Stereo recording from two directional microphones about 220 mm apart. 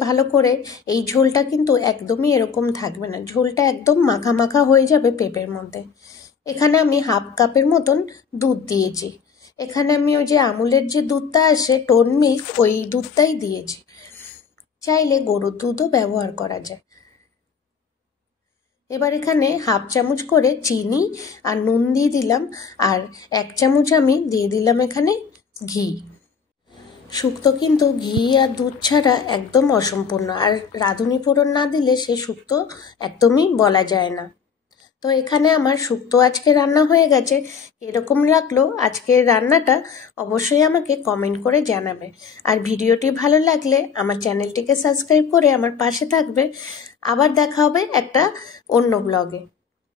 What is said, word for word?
ভালো করে এই ঝোলটা কিন্তু একদমই এরকম থাকবে না, ঝোলটা একদম মাখা মাখা হয়ে যাবে পেঁপের মধ্যে। এখানে আমি হাফ কাপের মতন দুধ দিয়েছি, এখানে আমি ওই যে আমুলের যে দুধটা আসে টোন মিল্ক ওই দুধটাই দিয়েছি, চাইলে গরুর দুধও ব্যবহার করা যায়। এবার এখানে হাফ চামচ করে চিনি আর নুন দিয়ে দিলাম, আর এক চামচ আমি দিয়ে দিলাম এখানে ঘি। শুক্তো কিন্তু ঘি আর দুধ ছাড়া একদম অসম্পূর্ণ, আর রাঁধুনি ফোড়ন না দিলে সে শুক্তো একদমই বলা যায় না। তো এখানে আমার শুক্তো আজকে রান্না হয়ে গেছে। এরকম লাগলো আজকের রান্নাটা অবশ্যই আমাকে কমেন্ট করে জানাবে, আর ভিডিওটি ভালো লাগলে আমার চ্যানেলটিকে সাবস্ক্রাইব করে আমার পাশে থাকবে। আবার দেখা হবে একটা অন্য ব্লগে।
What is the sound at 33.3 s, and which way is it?
A woman's voice, 15° left (ahead or behind).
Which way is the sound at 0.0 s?
15° left (ahead or behind).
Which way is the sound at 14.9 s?
15° left (ahead or behind).